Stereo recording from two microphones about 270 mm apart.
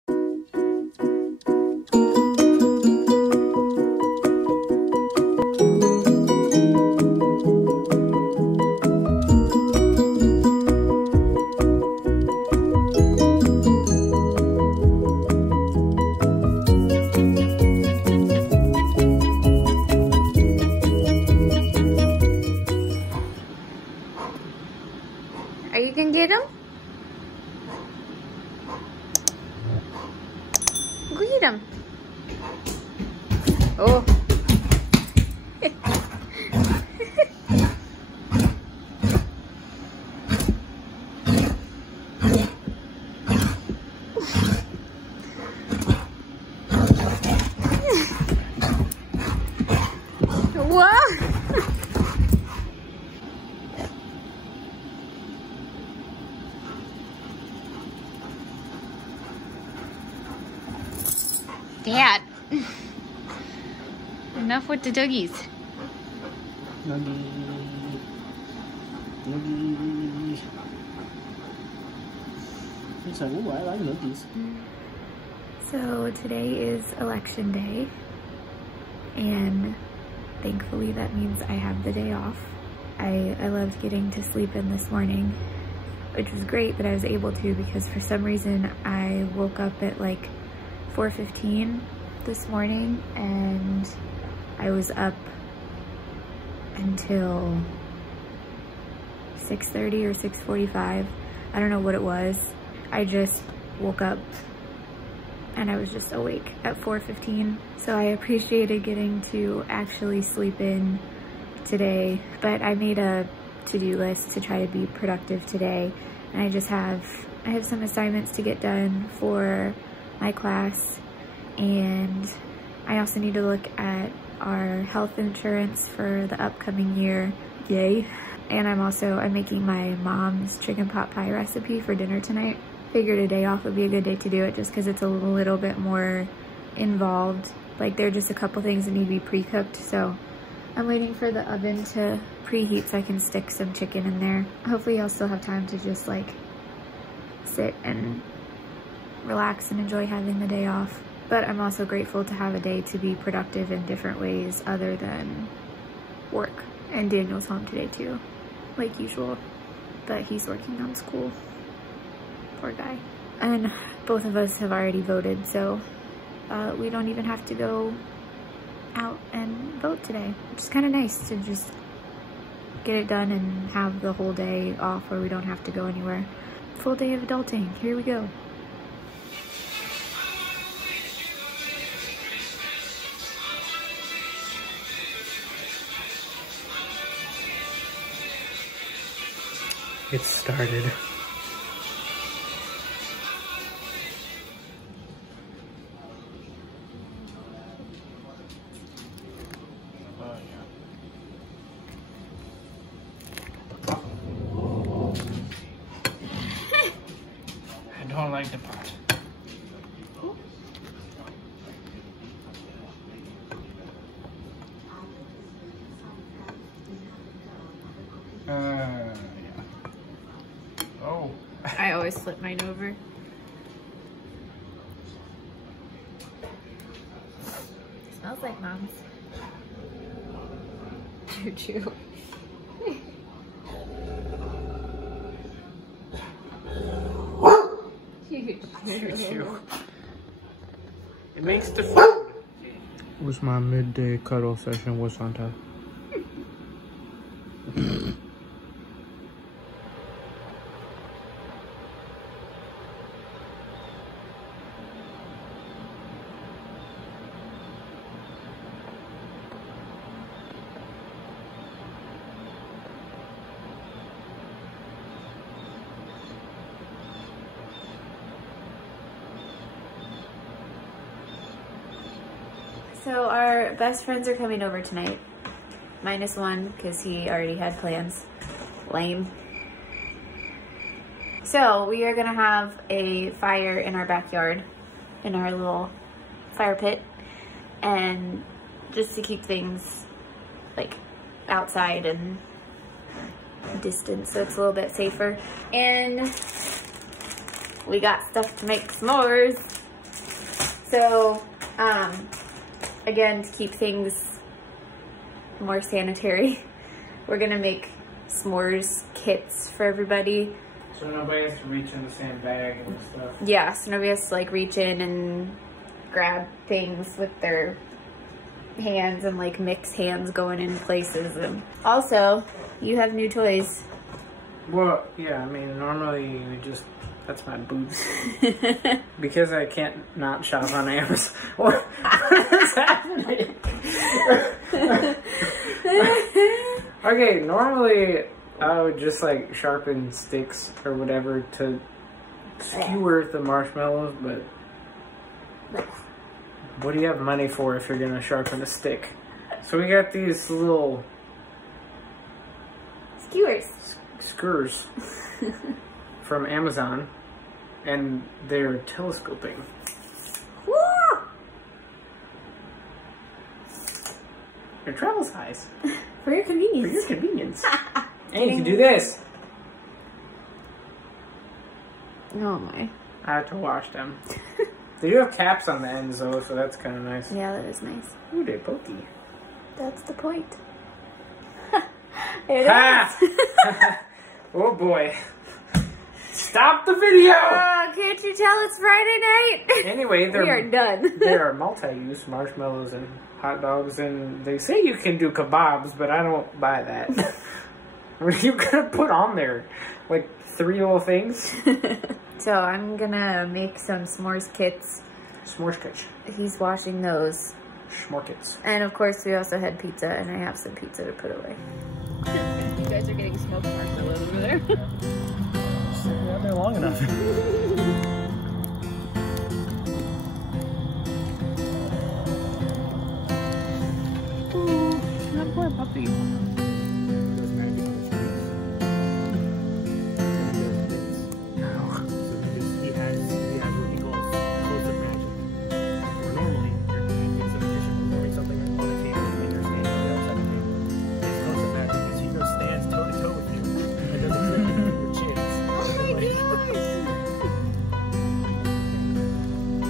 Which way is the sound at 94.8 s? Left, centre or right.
Centre.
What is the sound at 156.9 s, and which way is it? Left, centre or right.
Speech, centre.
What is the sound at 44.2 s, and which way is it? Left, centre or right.
Roaring cats, centre.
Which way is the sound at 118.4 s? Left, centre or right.
Centre.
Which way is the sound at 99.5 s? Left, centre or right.
Centre.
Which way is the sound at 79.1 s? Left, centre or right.
Centre.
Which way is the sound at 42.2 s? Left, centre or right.
Centre.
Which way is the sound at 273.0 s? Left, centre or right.
Centre.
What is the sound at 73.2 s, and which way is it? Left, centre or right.
Speech, centre.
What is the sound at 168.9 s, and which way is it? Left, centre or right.
Speech, centre.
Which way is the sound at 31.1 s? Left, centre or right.
Centre.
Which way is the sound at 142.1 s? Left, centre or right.
Centre.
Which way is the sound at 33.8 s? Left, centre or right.
Centre.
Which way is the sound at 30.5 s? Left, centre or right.
Centre.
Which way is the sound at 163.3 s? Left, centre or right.
Centre.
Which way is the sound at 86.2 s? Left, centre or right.
Centre.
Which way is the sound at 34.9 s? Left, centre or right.
Centre.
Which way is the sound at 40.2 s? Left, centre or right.
Centre.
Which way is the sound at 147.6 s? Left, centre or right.
Centre.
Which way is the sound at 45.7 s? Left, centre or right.
Centre.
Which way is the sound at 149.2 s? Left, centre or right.
Centre.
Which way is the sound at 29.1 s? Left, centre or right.
Centre.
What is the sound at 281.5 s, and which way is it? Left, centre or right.
A woman's voice, centre.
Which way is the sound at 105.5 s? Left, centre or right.
Centre.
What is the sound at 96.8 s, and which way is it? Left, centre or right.
Speech, centre.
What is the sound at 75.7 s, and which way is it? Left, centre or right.
Speech, centre.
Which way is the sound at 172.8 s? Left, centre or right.
Centre.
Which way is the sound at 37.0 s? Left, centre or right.
Centre.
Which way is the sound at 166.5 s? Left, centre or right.
Centre.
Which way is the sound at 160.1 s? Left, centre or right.
Centre.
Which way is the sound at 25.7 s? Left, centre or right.
Centre.